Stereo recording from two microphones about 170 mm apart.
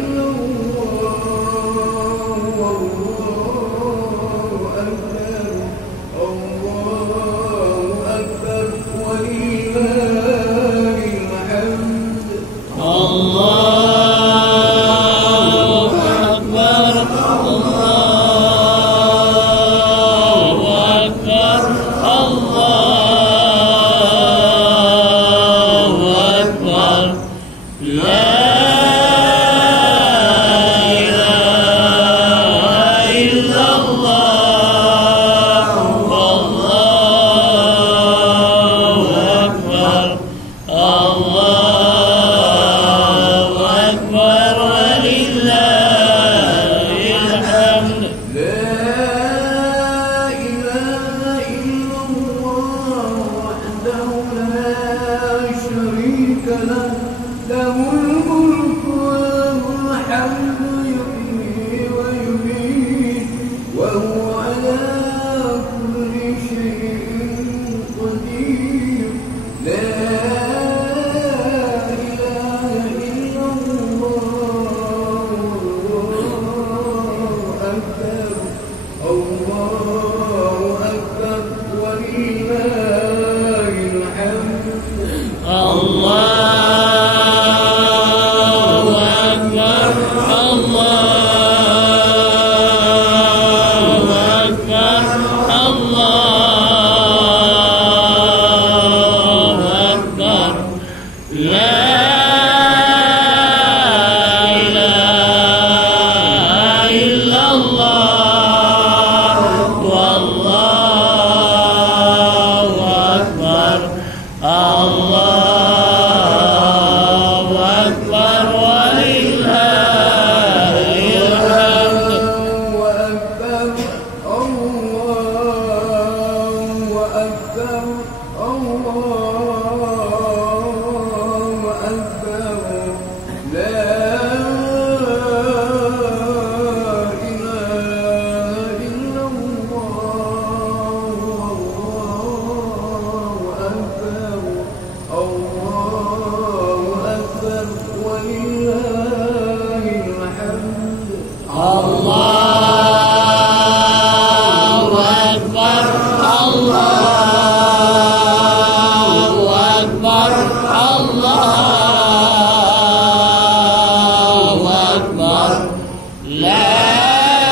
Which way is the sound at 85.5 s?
10° left (ahead or behind).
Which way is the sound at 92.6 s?
10° left (ahead or behind).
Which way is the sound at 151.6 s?
20° right (ahead or behind).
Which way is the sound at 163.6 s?
25° right (ahead or behind).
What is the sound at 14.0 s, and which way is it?
Chant, 30° left (ahead or behind).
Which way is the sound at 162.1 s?
25° right (ahead or behind).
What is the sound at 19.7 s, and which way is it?
Chant, 30° left (ahead or behind).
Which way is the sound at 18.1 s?
90° left.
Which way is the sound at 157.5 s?
25° right (ahead or behind).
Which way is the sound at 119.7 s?
20° right (ahead or behind).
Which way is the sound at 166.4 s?
20° right (ahead or behind).